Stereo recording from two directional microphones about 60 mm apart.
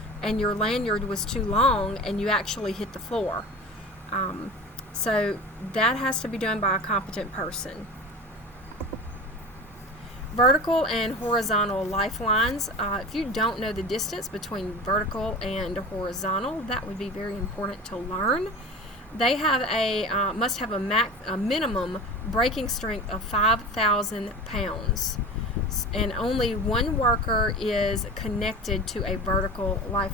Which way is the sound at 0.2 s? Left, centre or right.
Centre.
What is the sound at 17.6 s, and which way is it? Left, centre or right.
Speech, left.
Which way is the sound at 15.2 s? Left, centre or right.
Centre.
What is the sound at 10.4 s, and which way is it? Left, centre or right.
Speech, centre.